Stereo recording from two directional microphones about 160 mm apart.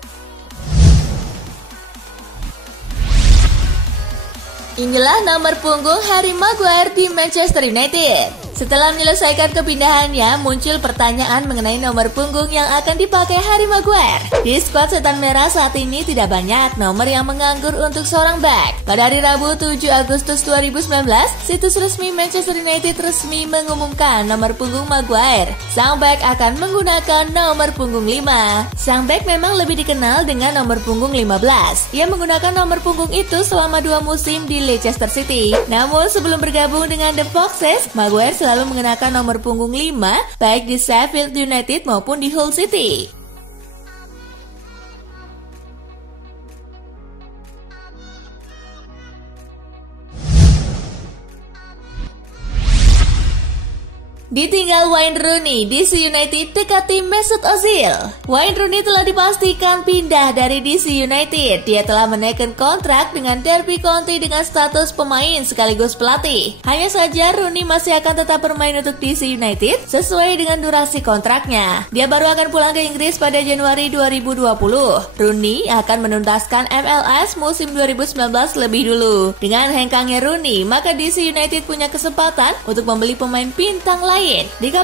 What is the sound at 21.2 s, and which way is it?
Speech, 35° right (ahead or behind).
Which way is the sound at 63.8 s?
35° right (ahead or behind).